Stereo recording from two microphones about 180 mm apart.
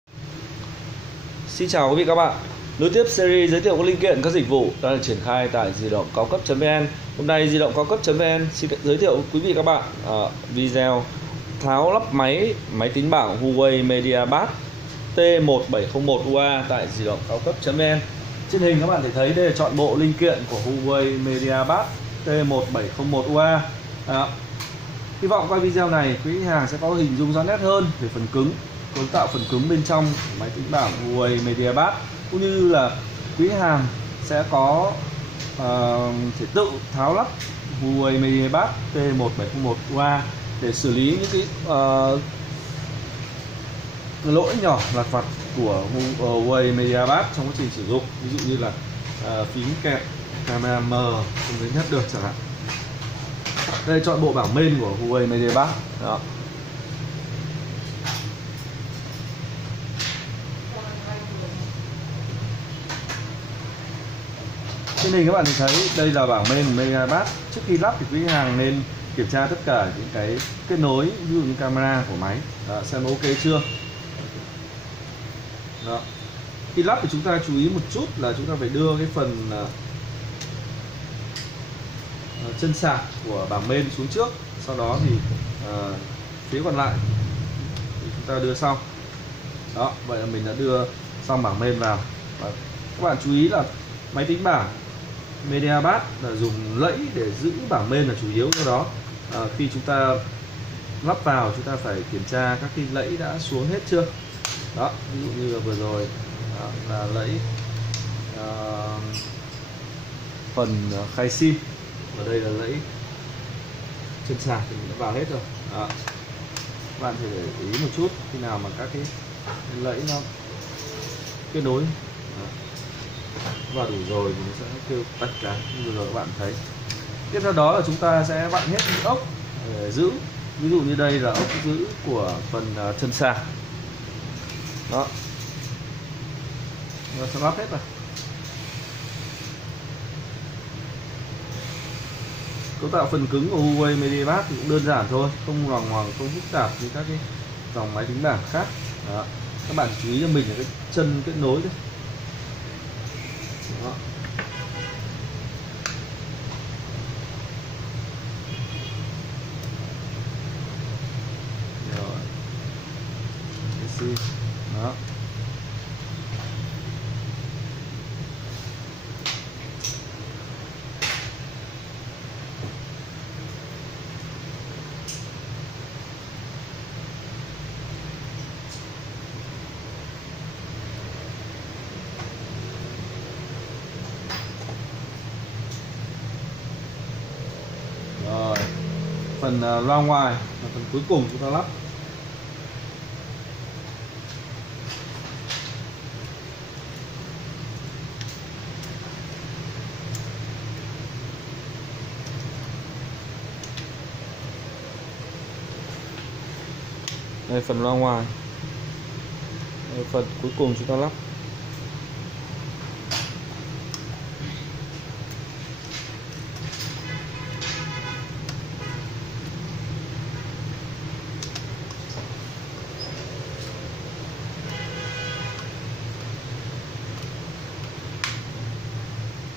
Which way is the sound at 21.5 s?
15° right (ahead or behind).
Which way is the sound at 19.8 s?
15° right (ahead or behind).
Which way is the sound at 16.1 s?
30° right (ahead or behind).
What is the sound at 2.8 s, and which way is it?
A man's voice, 15° right (ahead or behind).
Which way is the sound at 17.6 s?
20° left (ahead or behind).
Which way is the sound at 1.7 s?
Centre (ahead or behind).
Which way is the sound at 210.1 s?
20° right (ahead or behind).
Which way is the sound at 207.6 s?
20° right (ahead or behind).